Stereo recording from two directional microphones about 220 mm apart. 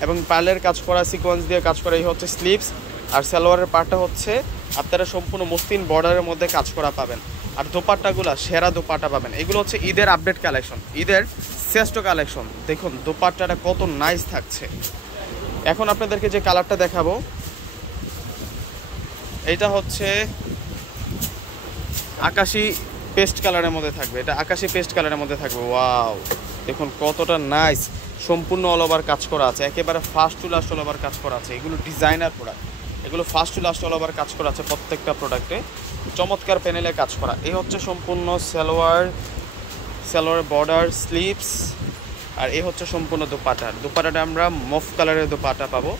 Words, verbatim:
এবং পার্লের কাজ করা সিকোয়েন্স দিয়ে কাজ করা এই হচ্ছে স্লিভস। আর সালোয়ারের পার্টটা হচ্ছে আপনারা সম্পূর্ণ মসলিন বর্ডারের মধ্যে কাজ করা পাবেন। আর দোপাট্টাগুলো সেরা দোপাট্টা পাবেন। এগুলো হচ্ছে ঈদের আপডেট কালেকশন, ঈদের শ্রেষ্ঠ কালেকশন। দেখুন দোপাট্টাটা কত নাইস থাকছে। এখন আপনাদেরকে যে কালারটা দেখাবো এটা হচ্ছে আকাশি পেস্ট কালারের মধ্যে থাকবে। এটা আকাশি পেস্ট কালারের মধ্যে থাকবে। ওয়াও, দেখুন কতটা নাইস। সম্পূর্ণ অল ওভার কাজ করা আছে, একেবারে first to last all over কাজ করা আছে। এগুলো ডিজাইনার প্রোডাক্ট, এগুলো first to last all over কাজ করা আছে প্রত্যেকটা প্রোডাক্টে। চমৎকার প্যানেলে কাজ করা। এই হচ্ছে সম্পূর্ণ সালোয়ার, সালোয়ার বর্ডার, স্লিভস। আর এই হচ্ছে সম্পূর্ণ দোপাট্টা। দোপাট্টাটা আমরা মফ কালারের দোপাট্টা পাবো।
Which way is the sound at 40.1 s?
5° left (ahead or behind).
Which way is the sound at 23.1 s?
5° left (ahead or behind).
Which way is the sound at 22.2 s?
5° left (ahead or behind).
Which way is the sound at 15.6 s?
5° left (ahead or behind).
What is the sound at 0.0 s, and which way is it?
Speech, centre (ahead or behind).